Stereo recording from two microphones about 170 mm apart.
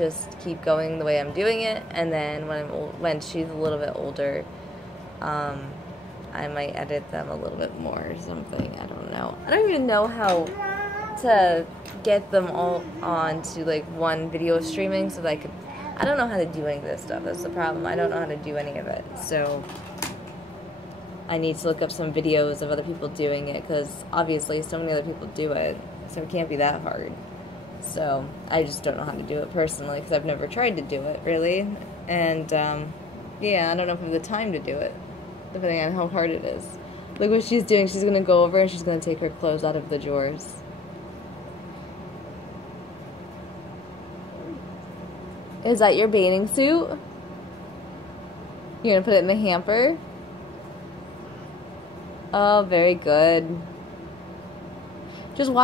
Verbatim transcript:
just keep going the way I'm doing it, and then when I'm old, when she's a little bit older, um, I might edit them a little bit more or something. I don't know. I don't even know how to get them all onto like one video streaming so that I could. I don't know how to do any of this stuff. That's the problem. I don't know how to do any of it. So I need to look up some videos of other people doing it because obviously so many other people do it, so it can't be that hard. So I just don't know how to do it personally because I've never tried to do it really, and um, yeah, I don't know if I have the time to do it, depending on how hard it is. Look what she's doing. She's gonna go over and she's gonna take her clothes out of the drawers. Is that your bathing suit? You're gonna put it in the hamper? Oh, very good. Just watch.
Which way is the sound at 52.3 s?
25° left (ahead or behind).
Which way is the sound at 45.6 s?
25° left (ahead or behind).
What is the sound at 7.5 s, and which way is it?
Speech, 55° left (ahead or behind).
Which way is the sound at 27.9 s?
30° left (ahead or behind).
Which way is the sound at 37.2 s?
35° left (ahead or behind).